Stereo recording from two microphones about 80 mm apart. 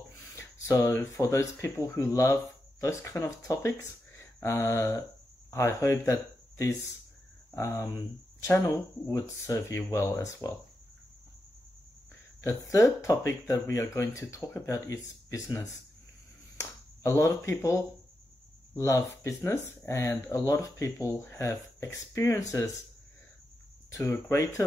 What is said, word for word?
So for those people who love those kind of topics, uh, I hope that this um, channel would serve you well as well. The third topic that we are going to talk about is business. A lot of people love business, and a lot of people have experiences to a greater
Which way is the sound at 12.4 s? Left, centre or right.
Left.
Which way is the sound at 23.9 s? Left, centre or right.
Left.